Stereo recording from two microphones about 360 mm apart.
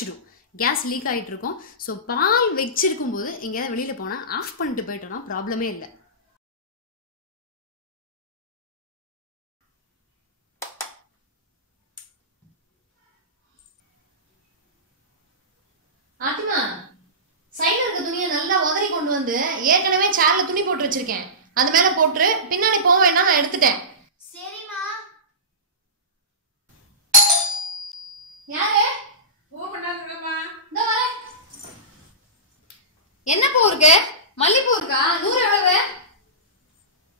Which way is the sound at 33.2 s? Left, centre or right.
Centre.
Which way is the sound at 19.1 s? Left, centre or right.
Right.